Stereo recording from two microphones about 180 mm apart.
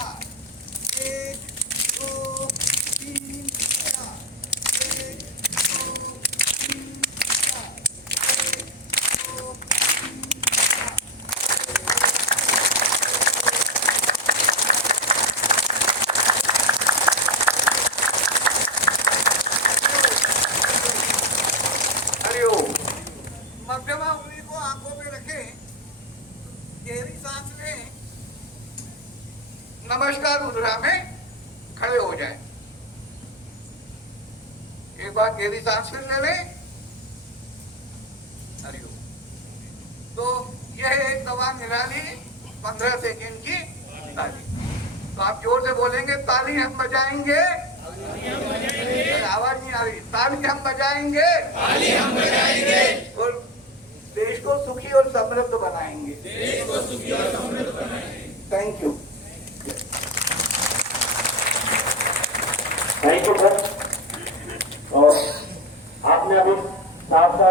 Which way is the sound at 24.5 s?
5° left (ahead or behind).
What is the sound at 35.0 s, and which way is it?
A woman's voice, 70° left (ahead or behind).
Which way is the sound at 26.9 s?
5° left (ahead or behind).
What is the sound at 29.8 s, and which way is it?
A woman's voice, 65° left (ahead or behind).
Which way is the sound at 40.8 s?
80° left.